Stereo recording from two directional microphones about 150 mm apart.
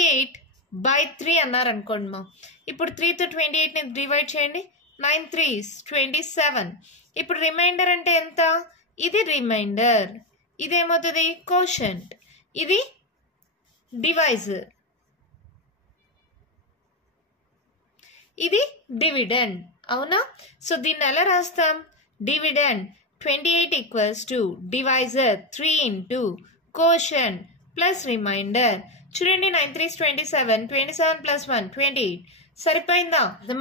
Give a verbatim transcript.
Eight by three అన్నారు అనుకోండి మా. ఇప్పుడు త్రీతో ట్వంటీ ఎయిట్ని డివైడ్ చేయండి. Nine threes twenty seven. ఇప్పుడు రిమైండర్ అంటే ఎంత? ఇది రిమైండర్, ఇదేమవుతుంది కోషంట్, ఇది డివైజర్, ఇది డివిడెండ్. అవునా? సో దీన్ని ఎలా రాస్తాం? Dividend twenty eight equals to divisor three into quotient plus remainder. చూడండి, nine threes twenty seven, twenty seven plus one twenty eight. సరిపోయిందా?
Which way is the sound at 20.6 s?
50° left (ahead or behind).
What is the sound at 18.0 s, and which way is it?
Speech, 50° left (ahead or behind).